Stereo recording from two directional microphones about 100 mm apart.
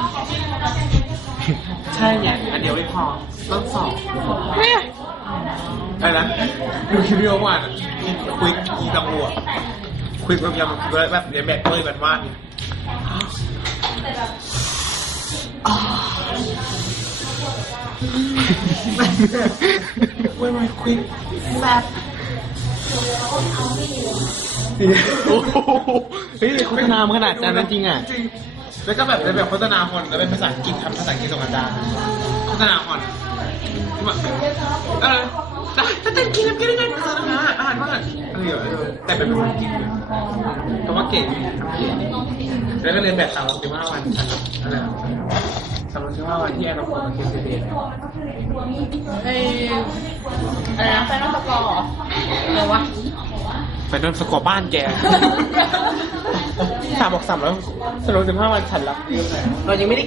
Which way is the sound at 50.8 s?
Centre (ahead or behind).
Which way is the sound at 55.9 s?
Centre (ahead or behind).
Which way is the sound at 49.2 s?
30° right (ahead or behind).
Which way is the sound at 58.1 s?
35° left (ahead or behind).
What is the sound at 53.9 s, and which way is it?
A man's voice, centre (ahead or behind).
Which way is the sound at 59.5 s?
Centre (ahead or behind).